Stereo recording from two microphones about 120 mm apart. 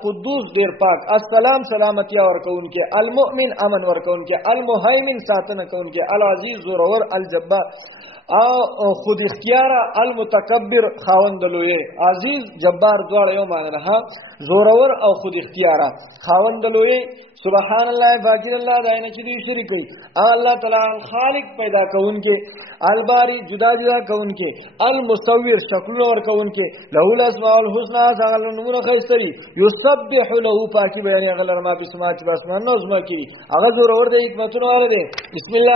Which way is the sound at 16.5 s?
45° right (ahead or behind).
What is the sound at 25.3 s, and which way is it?
A man's voice, 30° right (ahead or behind).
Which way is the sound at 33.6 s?
25° right (ahead or behind).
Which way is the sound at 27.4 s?
45° right (ahead or behind).